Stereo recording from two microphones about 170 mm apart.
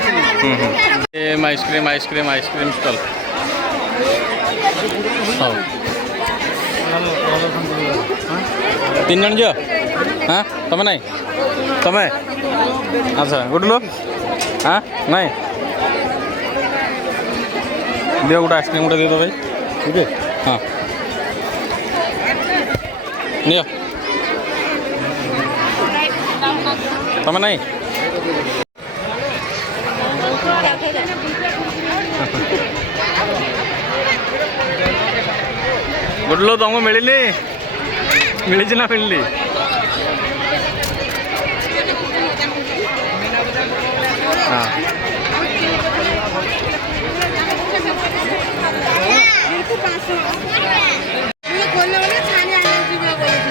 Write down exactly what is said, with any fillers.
ice cream ice cream ice cream stall तीन जन झील हाँ तुम ना तुम अच्छा गुडलू हाँ नहीं दियो गोटे आइसक्रीम गोटे दे भाई ठीक है हाँ नियो तुम नहीं गुडलू तुमको मिलनी मिली ना मिलनी हाँ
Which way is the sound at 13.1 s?
20° left (ahead or behind).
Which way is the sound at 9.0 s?
5° right (ahead or behind).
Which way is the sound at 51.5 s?
60° left (ahead or behind).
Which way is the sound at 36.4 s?
10° left (ahead or behind).